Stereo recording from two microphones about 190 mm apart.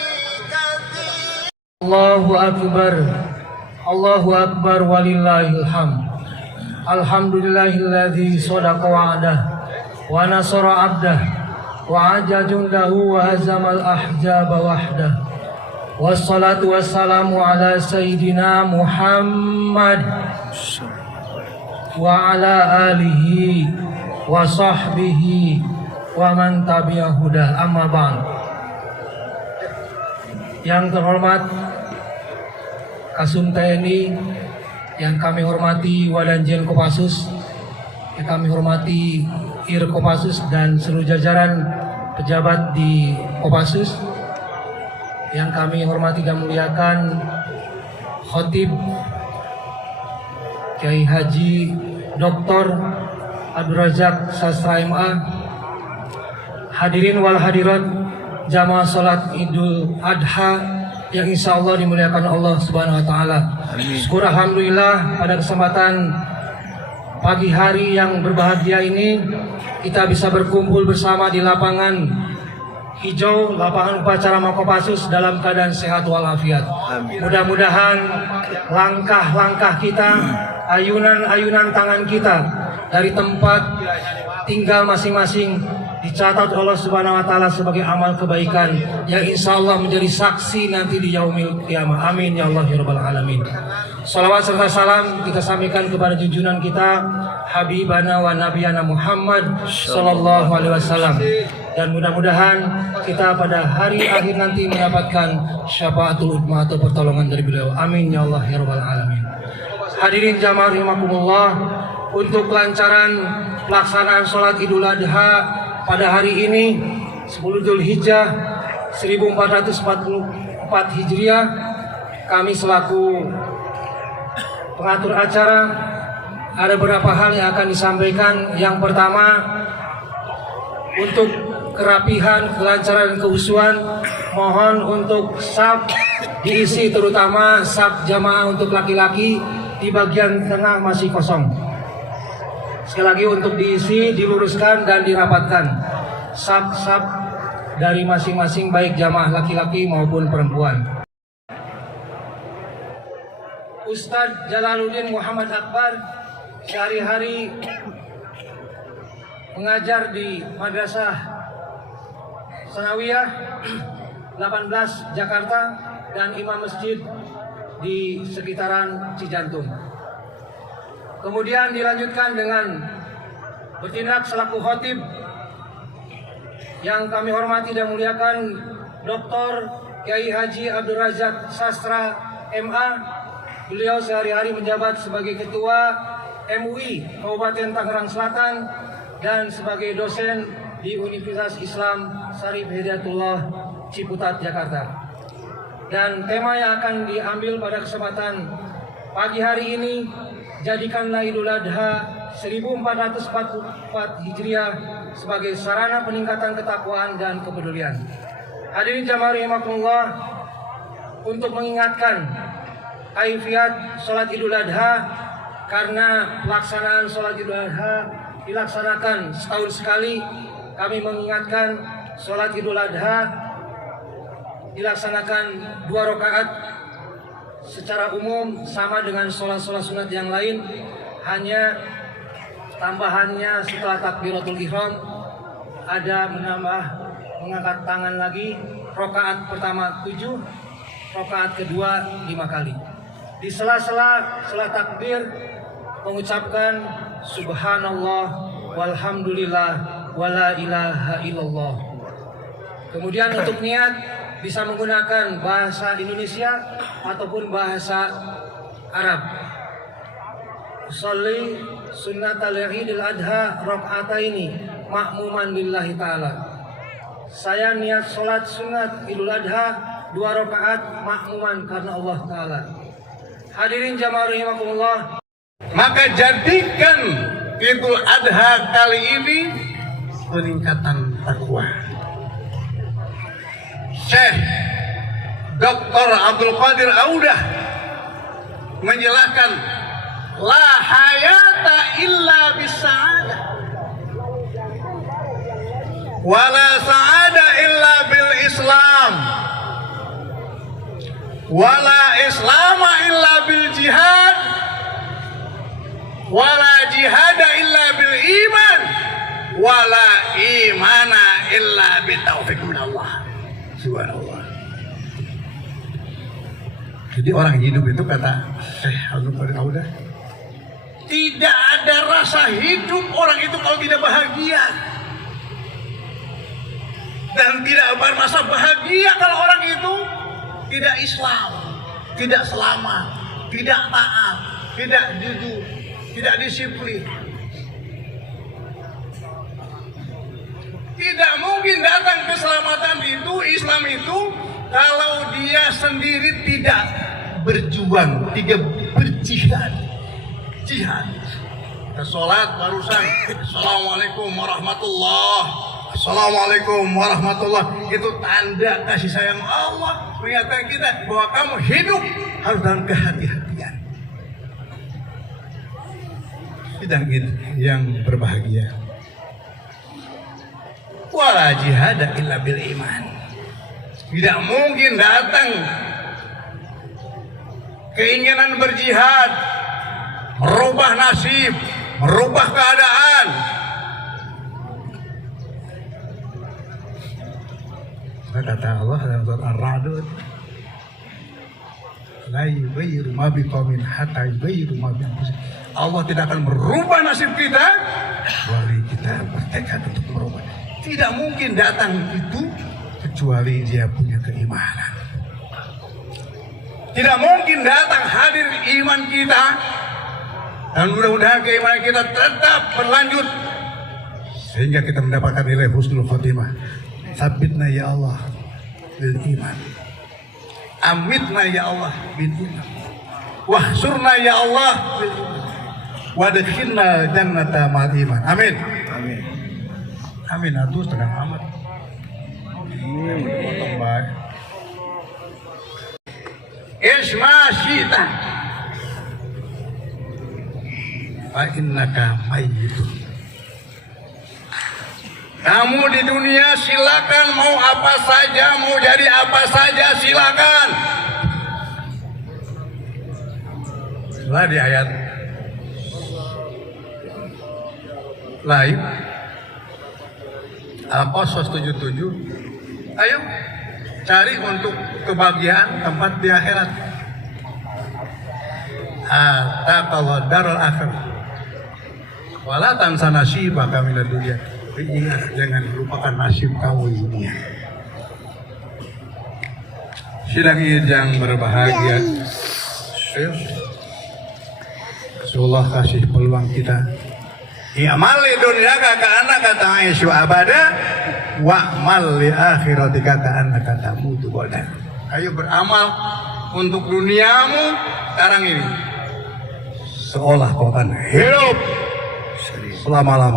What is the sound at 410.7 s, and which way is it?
A man's voice, 65° right (ahead or behind).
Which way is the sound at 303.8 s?
65° right (ahead or behind).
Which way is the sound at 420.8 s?
65° right (ahead or behind).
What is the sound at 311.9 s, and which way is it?
Speech, 65° right (ahead or behind).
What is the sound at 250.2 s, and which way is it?
A man's voice, 65° right (ahead or behind).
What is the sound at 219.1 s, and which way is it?
A man's voice, 70° right (ahead or behind).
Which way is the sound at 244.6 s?
65° right (ahead or behind).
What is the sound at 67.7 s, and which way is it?
A man's voice, 70° right (ahead or behind).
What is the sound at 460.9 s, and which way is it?
A man's voice, 70° right (ahead or behind).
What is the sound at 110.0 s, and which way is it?
A man's voice, 70° right (ahead or behind).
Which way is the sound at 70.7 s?
70° right (ahead or behind).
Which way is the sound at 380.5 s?
65° right (ahead or behind).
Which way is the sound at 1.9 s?
70° right (ahead or behind).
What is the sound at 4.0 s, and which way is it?
A man's voice, 70° right (ahead or behind).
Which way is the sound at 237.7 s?
65° right (ahead or behind).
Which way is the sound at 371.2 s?
70° right (ahead or behind).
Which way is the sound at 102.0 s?
70° right (ahead or behind).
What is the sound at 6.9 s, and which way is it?
A man's voice, 65° right (ahead or behind).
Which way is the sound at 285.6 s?
65° right (ahead or behind).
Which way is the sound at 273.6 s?
65° right (ahead or behind).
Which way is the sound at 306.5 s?
70° right (ahead or behind).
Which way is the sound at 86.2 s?
70° right (ahead or behind).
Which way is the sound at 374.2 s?
65° right (ahead or behind).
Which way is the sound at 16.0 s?
65° right (ahead or behind).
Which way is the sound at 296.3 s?
70° right (ahead or behind).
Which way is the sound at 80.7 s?
70° right (ahead or behind).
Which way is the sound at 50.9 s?
75° right (ahead or behind).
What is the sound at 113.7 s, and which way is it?
A man's voice, 70° right (ahead or behind).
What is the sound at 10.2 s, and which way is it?
A man's voice, 65° right (ahead or behind).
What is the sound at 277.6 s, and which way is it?
A man's voice, 65° right (ahead or behind).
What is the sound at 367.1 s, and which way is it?
A man's voice, 60° right (ahead or behind).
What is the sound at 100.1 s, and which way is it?
A man's voice, 70° right (ahead or behind).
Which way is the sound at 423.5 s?
65° right (ahead or behind).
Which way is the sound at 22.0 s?
70° right (ahead or behind).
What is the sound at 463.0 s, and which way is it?
A man's voice, 65° right (ahead or behind).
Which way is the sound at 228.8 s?
70° right (ahead or behind).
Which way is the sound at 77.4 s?
75° right (ahead or behind).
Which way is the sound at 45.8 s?
75° right (ahead or behind).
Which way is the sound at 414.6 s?
65° right (ahead or behind).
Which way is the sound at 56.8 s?
70° right (ahead or behind).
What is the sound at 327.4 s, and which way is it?
A man's voice, 65° right (ahead or behind).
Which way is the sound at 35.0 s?
65° right (ahead or behind).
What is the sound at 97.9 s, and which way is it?
A man's voice, 70° right (ahead or behind).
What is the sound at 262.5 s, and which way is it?
A man's voice, 70° right (ahead or behind).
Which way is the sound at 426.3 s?
65° right (ahead or behind).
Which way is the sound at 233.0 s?
65° right (ahead or behind).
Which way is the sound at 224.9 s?
70° right (ahead or behind).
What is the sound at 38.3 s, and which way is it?
A man's voice, 75° right (ahead or behind).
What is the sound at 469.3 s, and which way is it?
A man's voice, 70° right (ahead or behind).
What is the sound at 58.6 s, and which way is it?
A man's voice, 70° right (ahead or behind).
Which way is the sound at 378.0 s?
65° right (ahead or behind).